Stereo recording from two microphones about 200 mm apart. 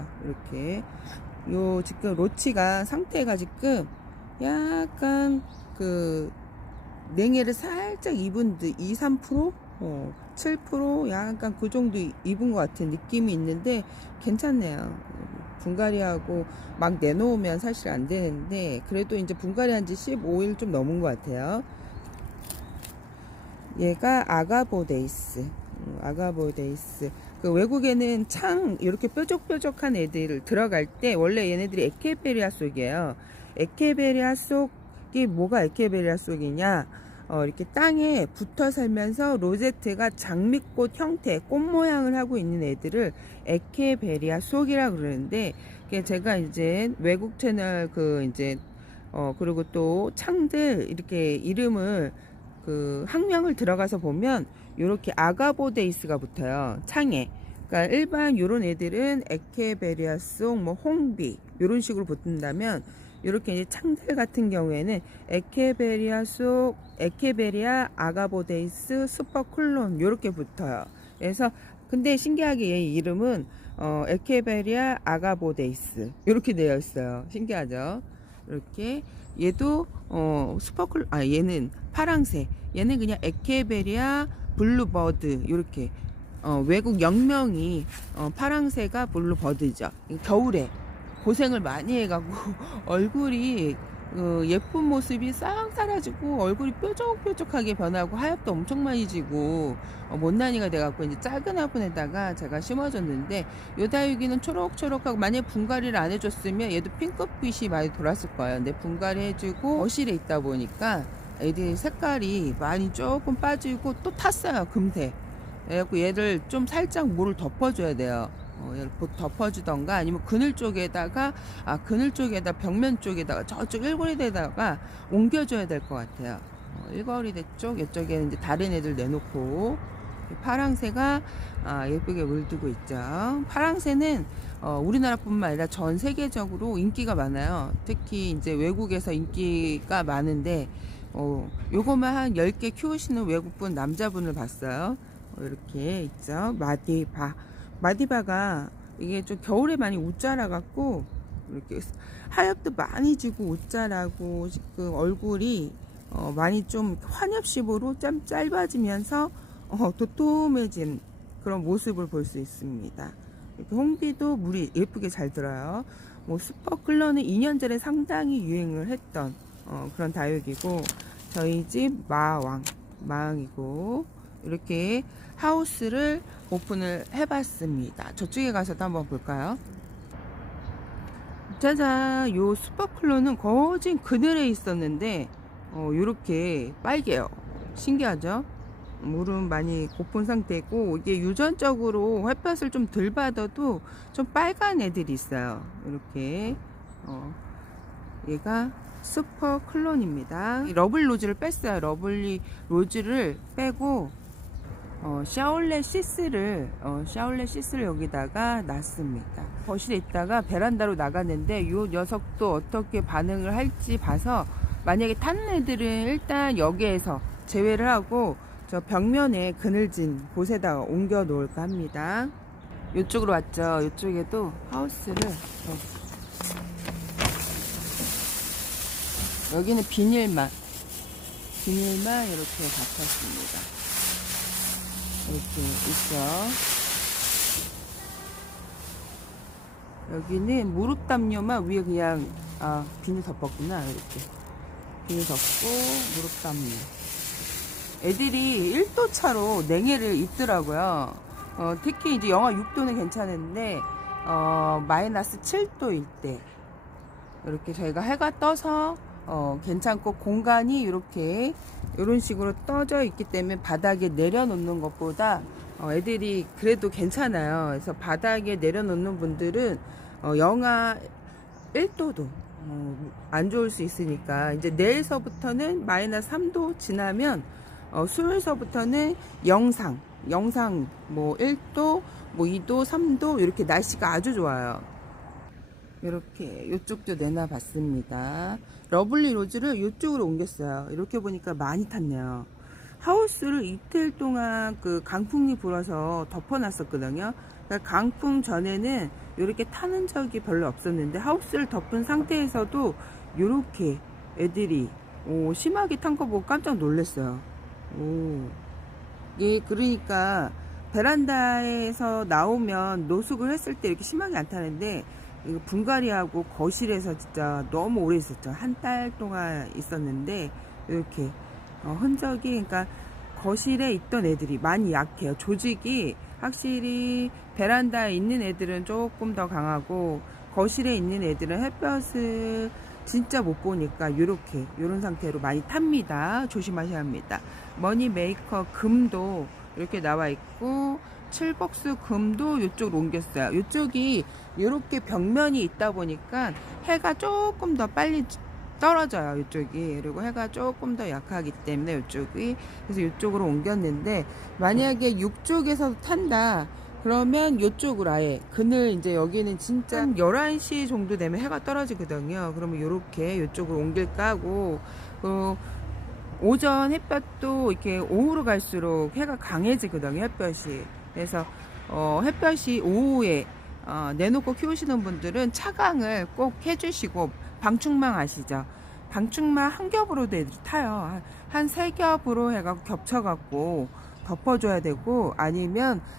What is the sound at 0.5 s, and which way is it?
Speech, 15° left (ahead or behind).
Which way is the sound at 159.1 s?
15° left (ahead or behind).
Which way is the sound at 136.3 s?
Centre (ahead or behind).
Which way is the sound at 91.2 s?
5° right (ahead or behind).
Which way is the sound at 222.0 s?
Centre (ahead or behind).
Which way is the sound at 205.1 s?
10° right (ahead or behind).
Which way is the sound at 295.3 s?
10° right (ahead or behind).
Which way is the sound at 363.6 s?
5° left (ahead or behind).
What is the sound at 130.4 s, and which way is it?
Speech, centre (ahead or behind).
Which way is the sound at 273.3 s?
10° left (ahead or behind).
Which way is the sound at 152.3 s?
10° left (ahead or behind).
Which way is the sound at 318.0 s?
10° right (ahead or behind).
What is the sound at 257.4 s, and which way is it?
Speech, 5° left (ahead or behind).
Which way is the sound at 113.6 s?
Centre (ahead or behind).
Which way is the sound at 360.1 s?
5° right (ahead or behind).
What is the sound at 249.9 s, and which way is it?
Speech, 10° left (ahead or behind).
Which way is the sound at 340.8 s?
5° right (ahead or behind).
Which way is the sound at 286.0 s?
15° right (ahead or behind).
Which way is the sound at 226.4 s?
10° left (ahead or behind).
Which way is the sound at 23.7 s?
15° left (ahead or behind).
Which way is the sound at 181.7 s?
5° left (ahead or behind).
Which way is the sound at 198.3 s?
5° left (ahead or behind).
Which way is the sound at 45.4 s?
10° left (ahead or behind).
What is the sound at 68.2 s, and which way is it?
Speech, 10° left (ahead or behind).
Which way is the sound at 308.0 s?
35° right (ahead or behind).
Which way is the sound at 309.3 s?
25° right (ahead or behind).